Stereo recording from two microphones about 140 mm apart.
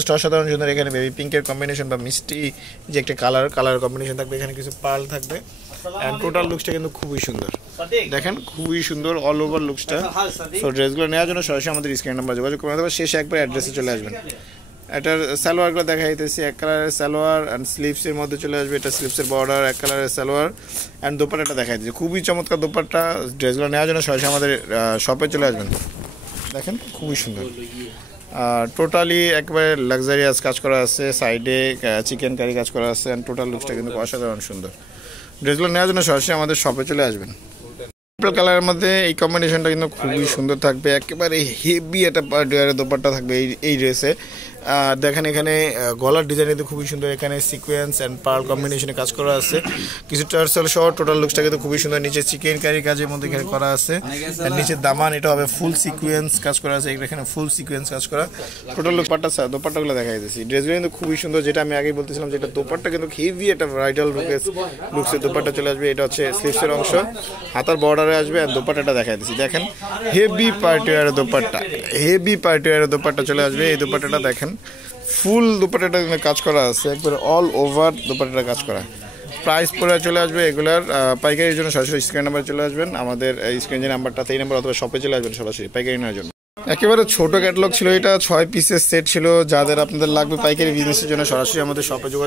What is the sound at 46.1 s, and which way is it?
Speech, centre (ahead or behind).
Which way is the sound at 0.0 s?
10° right (ahead or behind).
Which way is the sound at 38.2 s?
10° left (ahead or behind).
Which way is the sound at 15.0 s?
5° right (ahead or behind).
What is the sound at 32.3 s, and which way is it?
Speech, 15° right (ahead or behind).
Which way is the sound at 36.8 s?
25° left (ahead or behind).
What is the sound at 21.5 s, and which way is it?
Speech, centre (ahead or behind).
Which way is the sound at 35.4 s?
5° left (ahead or behind).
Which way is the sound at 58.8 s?
5° left (ahead or behind).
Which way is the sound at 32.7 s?
5° left (ahead or behind).